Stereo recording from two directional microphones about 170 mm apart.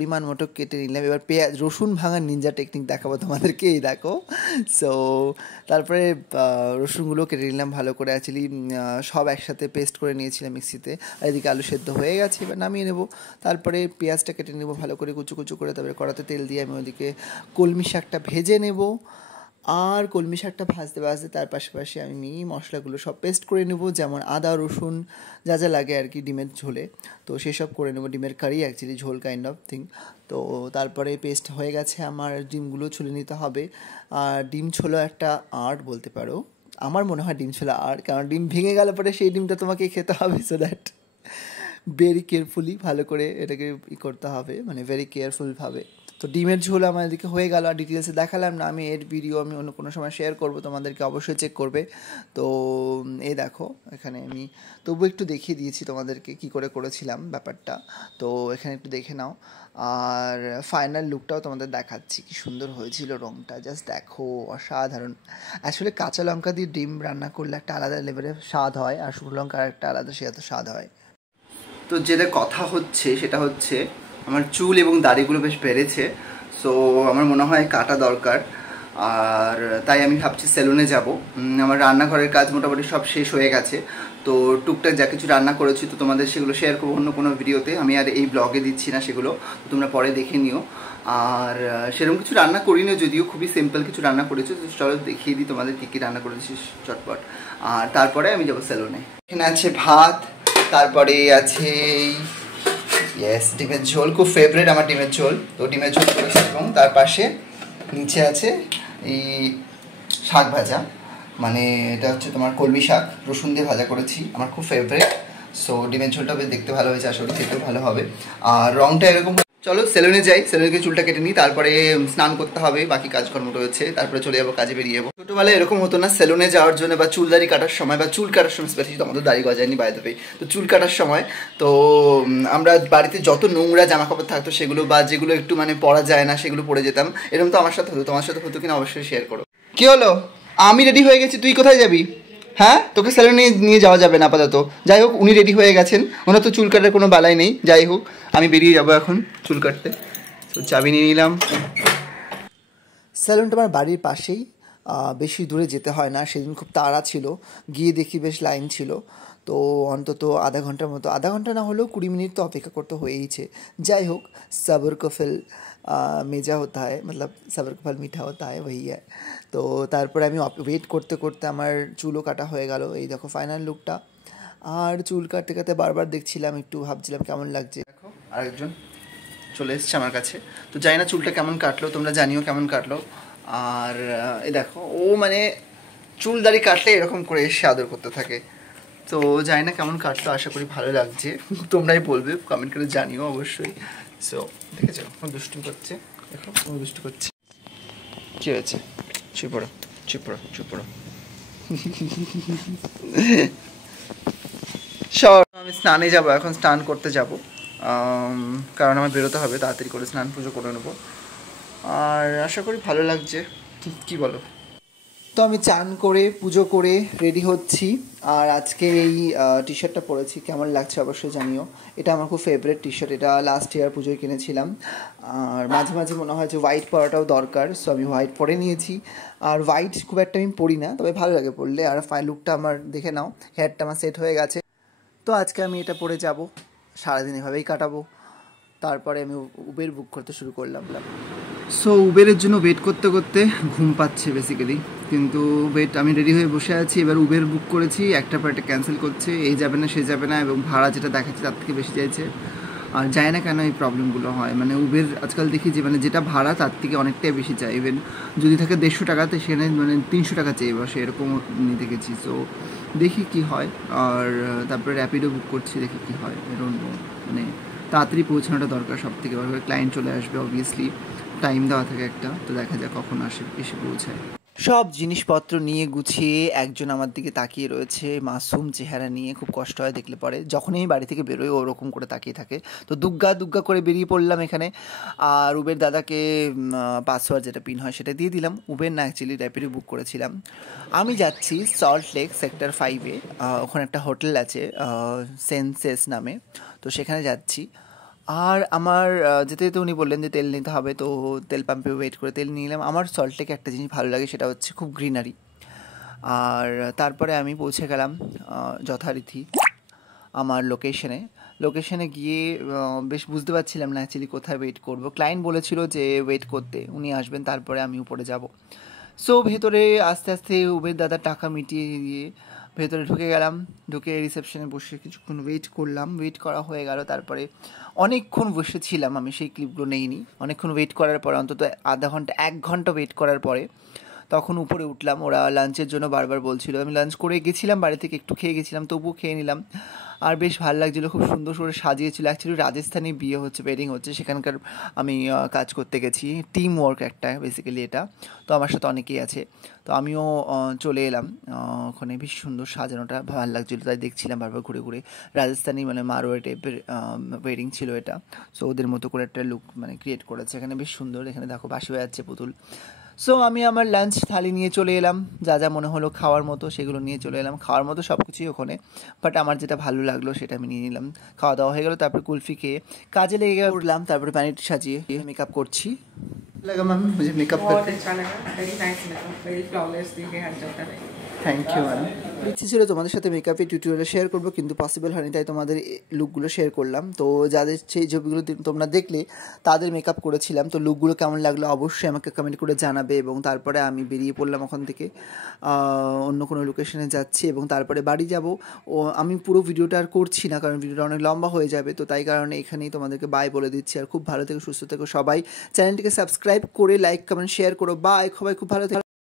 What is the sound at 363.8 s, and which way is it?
A man's voice, 35° left (ahead or behind).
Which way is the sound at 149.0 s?
Centre (ahead or behind).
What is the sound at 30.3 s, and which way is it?
Speech, 15° left (ahead or behind).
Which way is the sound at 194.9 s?
5° left (ahead or behind).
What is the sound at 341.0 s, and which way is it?
Speech, 40° left (ahead or behind).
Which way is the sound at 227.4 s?
45° left (ahead or behind).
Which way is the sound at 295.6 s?
40° left (ahead or behind).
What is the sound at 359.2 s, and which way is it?
Speech, 30° left (ahead or behind).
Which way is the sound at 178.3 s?
15° left (ahead or behind).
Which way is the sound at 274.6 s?
35° left (ahead or behind).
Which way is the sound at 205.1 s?
5° left (ahead or behind).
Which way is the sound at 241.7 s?
5° left (ahead or behind).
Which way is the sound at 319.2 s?
35° left (ahead or behind).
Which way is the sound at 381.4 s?
10° right (ahead or behind).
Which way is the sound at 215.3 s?
40° left (ahead or behind).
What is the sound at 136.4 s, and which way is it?
Speech, centre (ahead or behind).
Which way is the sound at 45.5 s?
30° left (ahead or behind).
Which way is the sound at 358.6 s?
65° left (ahead or behind).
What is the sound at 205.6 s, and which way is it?
A man's voice, 10° right (ahead or behind).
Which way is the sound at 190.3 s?
20° left (ahead or behind).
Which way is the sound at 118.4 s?
10° left (ahead or behind).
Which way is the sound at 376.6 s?
5° left (ahead or behind).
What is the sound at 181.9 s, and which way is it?
A man's voice, centre (ahead or behind).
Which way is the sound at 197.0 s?
20° left (ahead or behind).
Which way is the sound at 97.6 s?
5° left (ahead or behind).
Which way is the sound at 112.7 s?
15° left (ahead or behind).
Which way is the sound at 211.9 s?
5° left (ahead or behind).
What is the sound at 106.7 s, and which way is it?
A man's voice, centre (ahead or behind).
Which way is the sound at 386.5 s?
35° left (ahead or behind).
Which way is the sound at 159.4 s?
35° left (ahead or behind).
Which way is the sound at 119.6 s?
5° right (ahead or behind).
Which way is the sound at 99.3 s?
5° right (ahead or behind).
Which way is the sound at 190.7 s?
5° left (ahead or behind).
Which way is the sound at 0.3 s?
45° left (ahead or behind).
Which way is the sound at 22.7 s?
40° left (ahead or behind).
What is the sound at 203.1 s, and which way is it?
Speech, 10° left (ahead or behind).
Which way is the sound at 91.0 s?
10° left (ahead or behind).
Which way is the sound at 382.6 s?
30° left (ahead or behind).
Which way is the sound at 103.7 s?
Centre (ahead or behind).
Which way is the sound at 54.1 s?
25° left (ahead or behind).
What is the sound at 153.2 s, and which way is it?
Speech, 25° left (ahead or behind).